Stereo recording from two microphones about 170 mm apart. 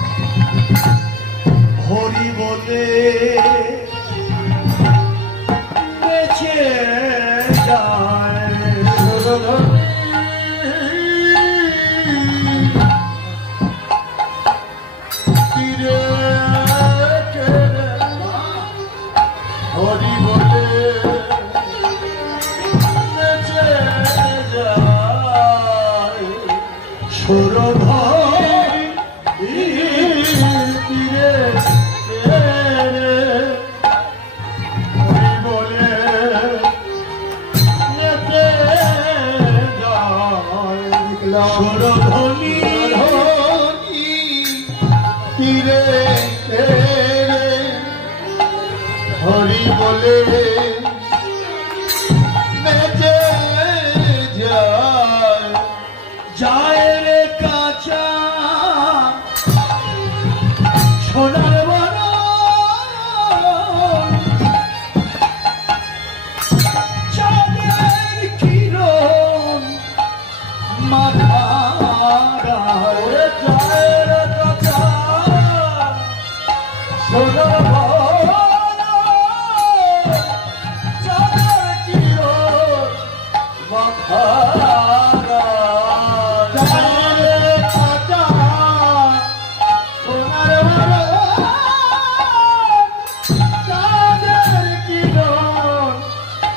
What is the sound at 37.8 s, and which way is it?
Music, 35° right (ahead or behind).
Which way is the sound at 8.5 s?
35° right (ahead or behind).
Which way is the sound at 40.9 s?
35° right (ahead or behind).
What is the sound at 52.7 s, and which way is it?
Music, 35° right (ahead or behind).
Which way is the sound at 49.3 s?
35° right (ahead or behind).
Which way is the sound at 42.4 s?
35° right (ahead or behind).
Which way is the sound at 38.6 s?
35° right (ahead or behind).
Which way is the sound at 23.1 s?
35° right (ahead or behind).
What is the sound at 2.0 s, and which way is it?
Music, 55° right (ahead or behind).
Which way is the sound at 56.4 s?
35° right (ahead or behind).